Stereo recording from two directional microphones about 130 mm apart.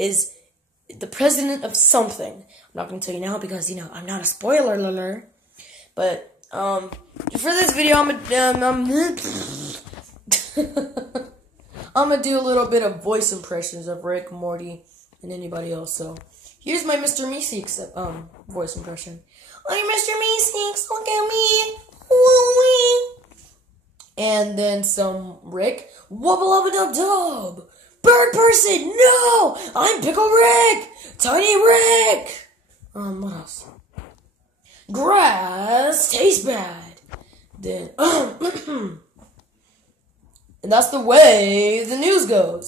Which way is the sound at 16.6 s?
60° right (ahead or behind).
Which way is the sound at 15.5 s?
25° right (ahead or behind).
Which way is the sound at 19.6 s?
20° right (ahead or behind).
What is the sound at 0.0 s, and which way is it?
A woman's voice, centre (ahead or behind).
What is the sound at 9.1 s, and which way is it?
Dog, 15° right (ahead or behind).